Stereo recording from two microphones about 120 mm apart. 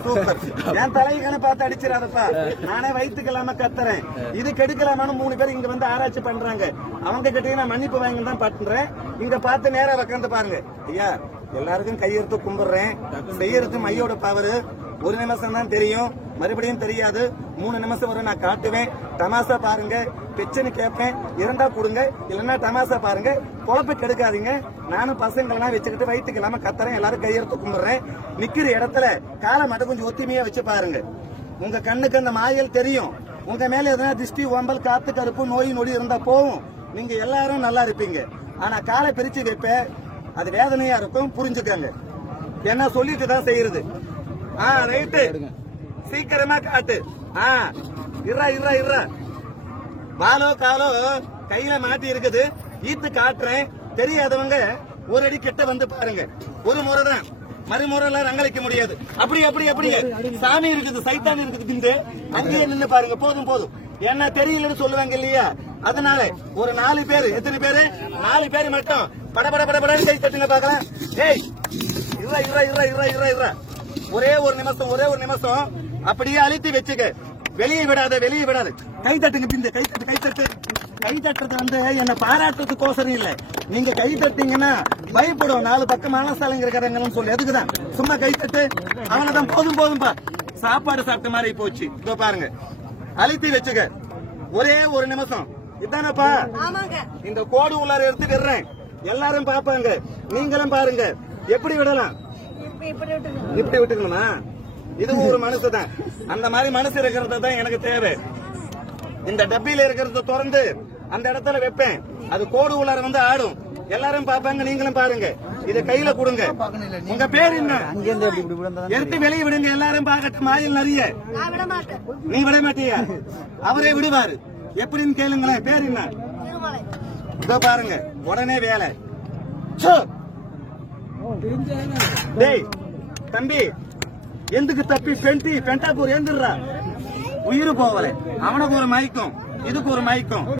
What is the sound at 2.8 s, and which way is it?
A man's voice, 25° left (ahead or behind).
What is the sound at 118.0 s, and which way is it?
Speech, 25° left (ahead or behind).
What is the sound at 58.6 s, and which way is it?
A man's voice, 40° left (ahead or behind).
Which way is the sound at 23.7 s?
20° left (ahead or behind).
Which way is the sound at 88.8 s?
15° left (ahead or behind).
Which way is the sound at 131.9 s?
20° right (ahead or behind).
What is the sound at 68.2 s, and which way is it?
A man's voice, 50° left (ahead or behind).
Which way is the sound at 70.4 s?
35° left (ahead or behind).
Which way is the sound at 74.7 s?
25° left (ahead or behind).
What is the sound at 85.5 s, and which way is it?
Speech, 30° left (ahead or behind).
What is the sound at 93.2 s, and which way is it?
Speech, 20° left (ahead or behind).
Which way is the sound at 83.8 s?
35° left (ahead or behind).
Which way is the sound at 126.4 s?
15° left (ahead or behind).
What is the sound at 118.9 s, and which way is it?
A man's voice, 10° left (ahead or behind).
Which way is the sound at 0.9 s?
25° left (ahead or behind).